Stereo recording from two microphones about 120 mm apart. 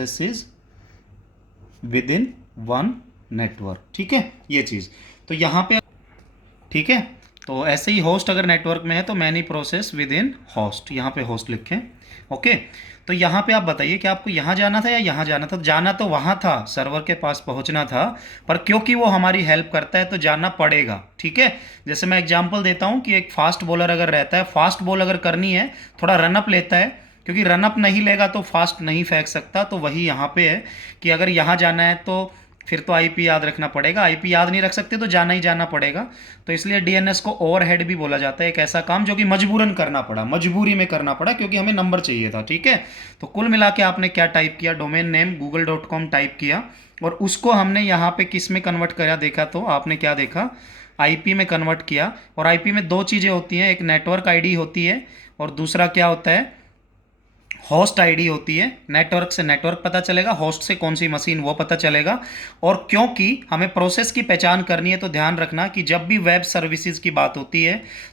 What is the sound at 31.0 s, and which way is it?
Speech, 55° left (ahead or behind).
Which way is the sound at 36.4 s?
50° left (ahead or behind).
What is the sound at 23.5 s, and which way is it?
Speech, 50° left (ahead or behind).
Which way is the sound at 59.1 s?
50° left (ahead or behind).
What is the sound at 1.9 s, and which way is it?
Speech, 50° left (ahead or behind).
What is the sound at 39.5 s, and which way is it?
Speech, 30° left (ahead or behind).